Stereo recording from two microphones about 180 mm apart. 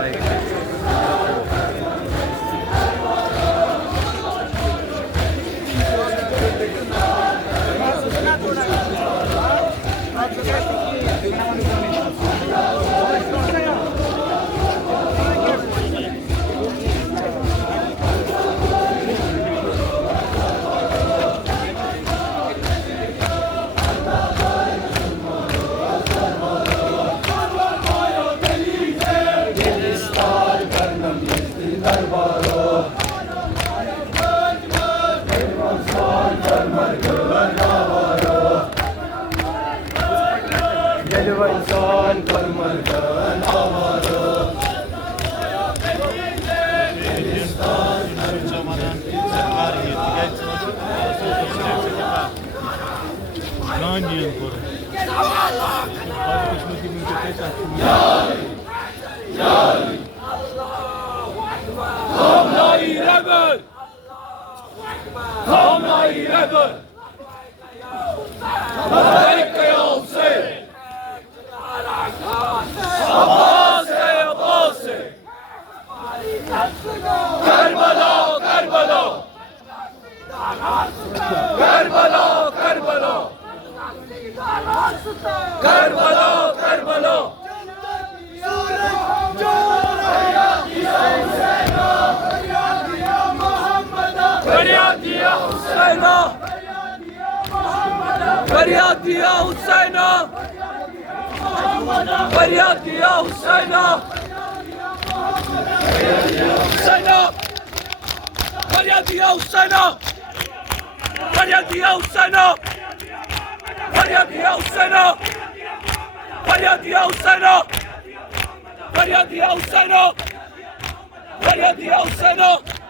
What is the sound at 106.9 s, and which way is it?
Battle cry, 55° right (ahead or behind).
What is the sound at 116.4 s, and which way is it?
Battle cry, 15° right (ahead or behind).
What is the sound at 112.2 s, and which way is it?
Battle cry, 5° right (ahead or behind).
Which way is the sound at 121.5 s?
45° right (ahead or behind).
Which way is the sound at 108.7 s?
35° right (ahead or behind).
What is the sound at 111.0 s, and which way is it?
Speech, centre (ahead or behind).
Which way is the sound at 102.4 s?
15° left (ahead or behind).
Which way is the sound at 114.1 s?
10° right (ahead or behind).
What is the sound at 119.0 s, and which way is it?
Battle cry, 35° right (ahead or behind).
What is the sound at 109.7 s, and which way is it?
Battle cry, 10° right (ahead or behind).